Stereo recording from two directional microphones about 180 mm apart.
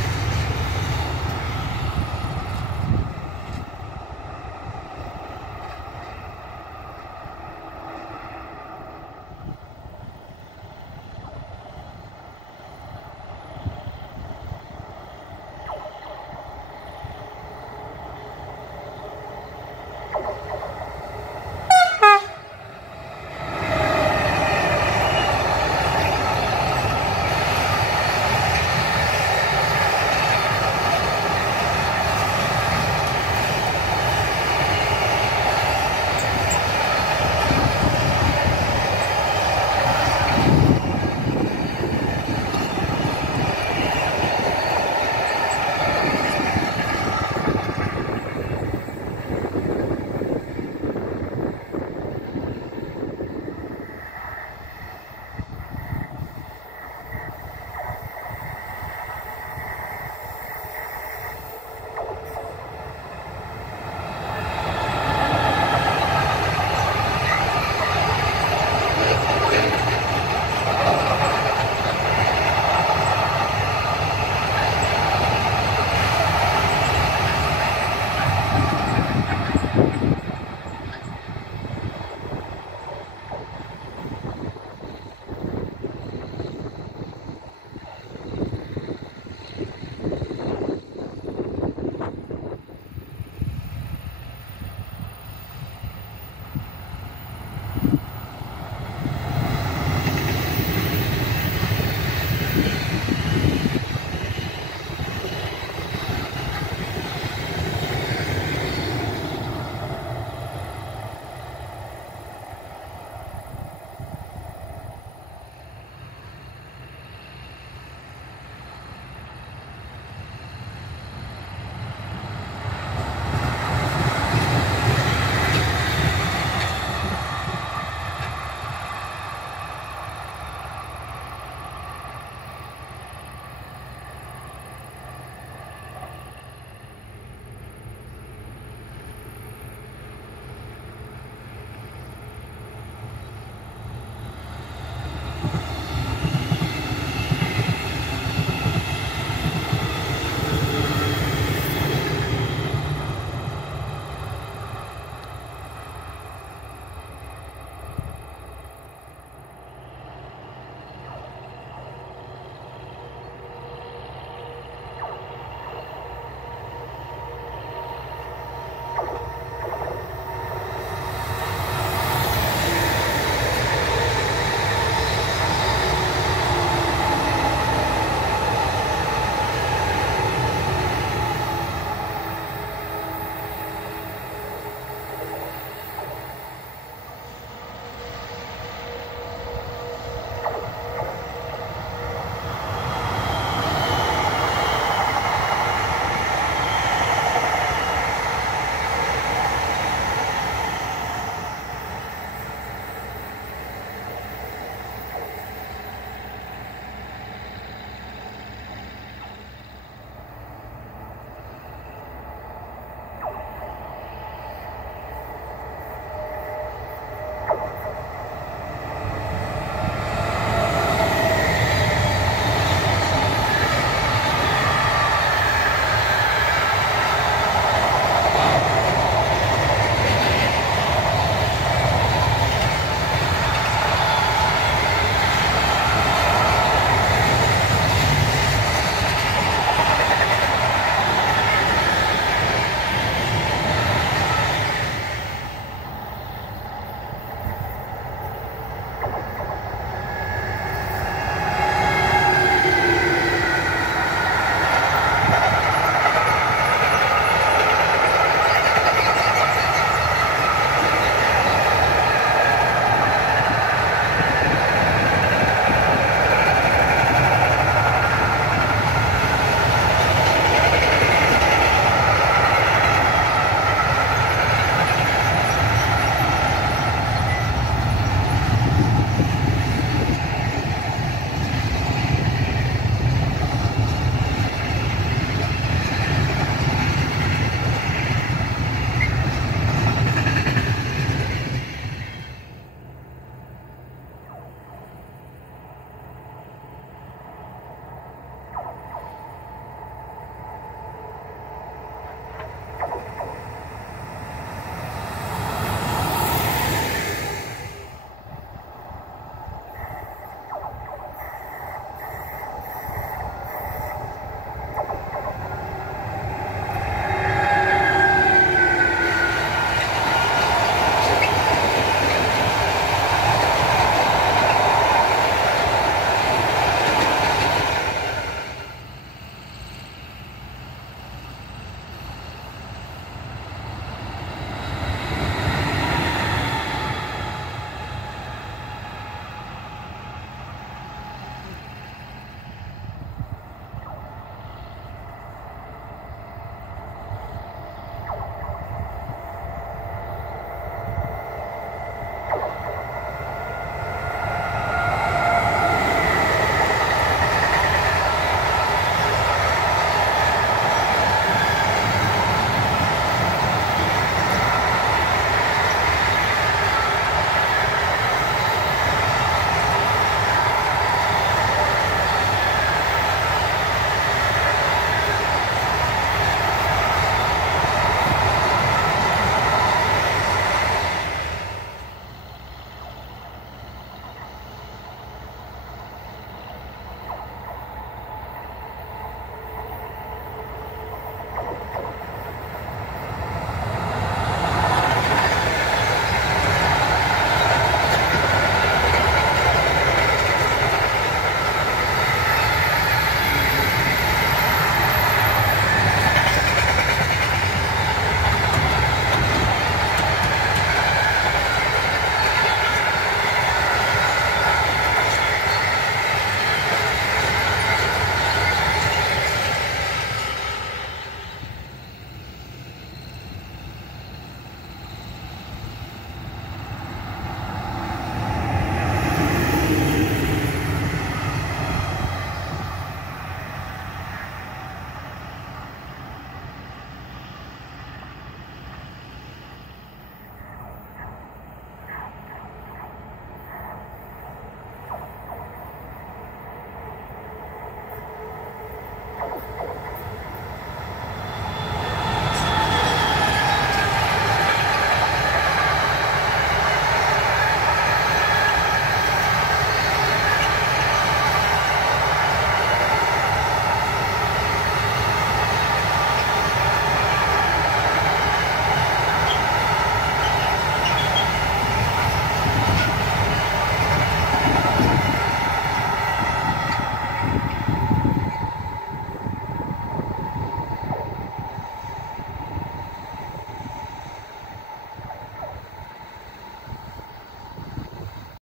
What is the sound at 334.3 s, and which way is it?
Vehicle, 5° left (ahead or behind).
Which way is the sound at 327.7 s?
55° left (ahead or behind).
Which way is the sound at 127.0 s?
10° left (ahead or behind).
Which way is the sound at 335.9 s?
10° left (ahead or behind).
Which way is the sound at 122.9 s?
5° left (ahead or behind).